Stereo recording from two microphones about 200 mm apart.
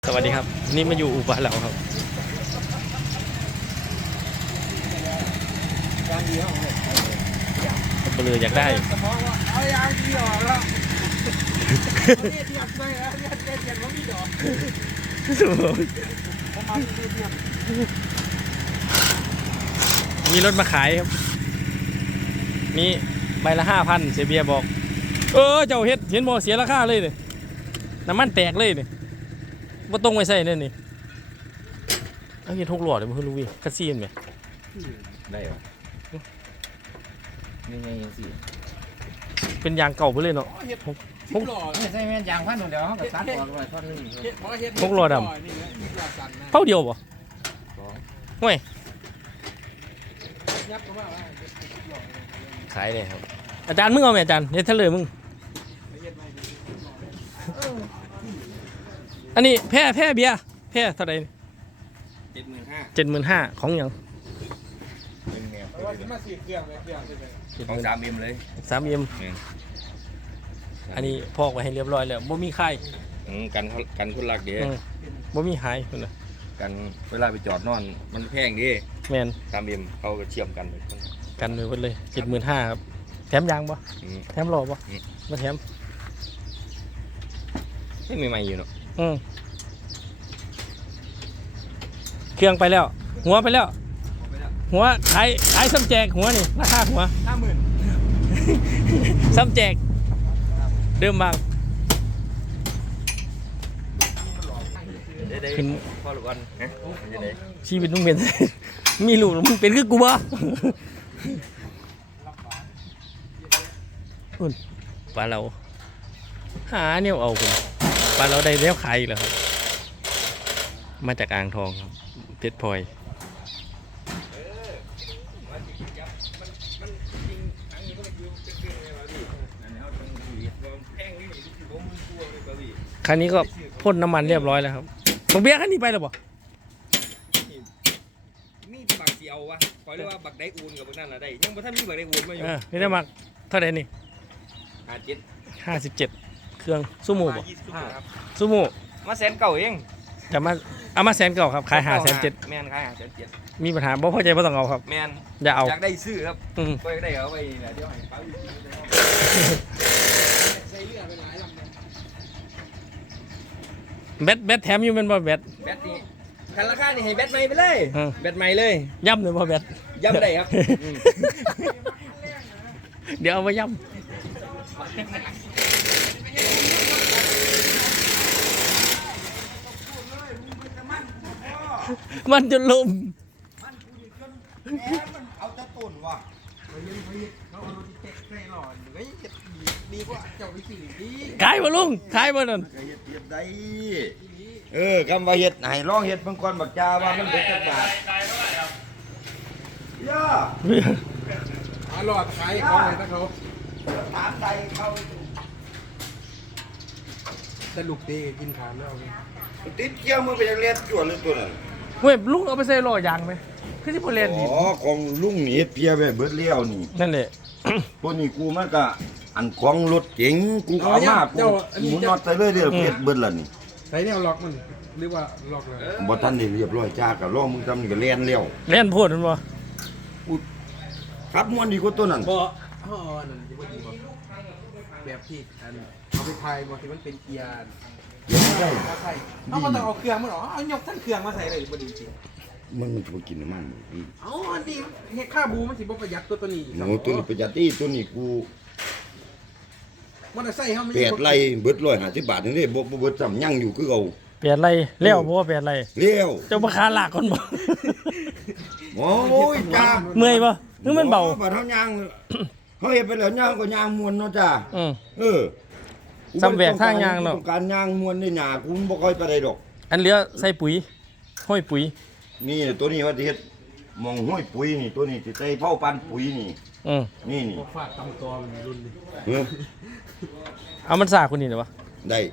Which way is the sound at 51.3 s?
60° right (ahead or behind).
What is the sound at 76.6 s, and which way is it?
Speech, 55° right (ahead or behind).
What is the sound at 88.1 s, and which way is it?
Speech, 60° right (ahead or behind).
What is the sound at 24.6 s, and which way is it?
Vehicle, 70° right (ahead or behind).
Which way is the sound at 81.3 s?
5° right (ahead or behind).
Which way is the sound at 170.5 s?
10° left (ahead or behind).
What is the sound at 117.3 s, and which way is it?
Speech, 20° right (ahead or behind).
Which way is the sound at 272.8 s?
25° right (ahead or behind).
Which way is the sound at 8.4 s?
5° left (ahead or behind).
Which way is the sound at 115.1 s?
5° left (ahead or behind).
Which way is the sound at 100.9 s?
Centre (ahead or behind).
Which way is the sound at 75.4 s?
5° right (ahead or behind).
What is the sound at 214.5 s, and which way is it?
Speech, 50° right (ahead or behind).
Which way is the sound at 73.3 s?
40° right (ahead or behind).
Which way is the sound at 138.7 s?
65° right (ahead or behind).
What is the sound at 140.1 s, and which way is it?
Speech, 65° right (ahead or behind).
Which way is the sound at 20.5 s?
5° left (ahead or behind).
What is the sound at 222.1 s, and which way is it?
Speech, 15° right (ahead or behind).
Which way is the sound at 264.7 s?
5° right (ahead or behind).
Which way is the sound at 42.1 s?
70° right (ahead or behind).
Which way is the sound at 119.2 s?
25° right (ahead or behind).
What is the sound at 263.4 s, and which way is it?
A man's voice, 30° right (ahead or behind).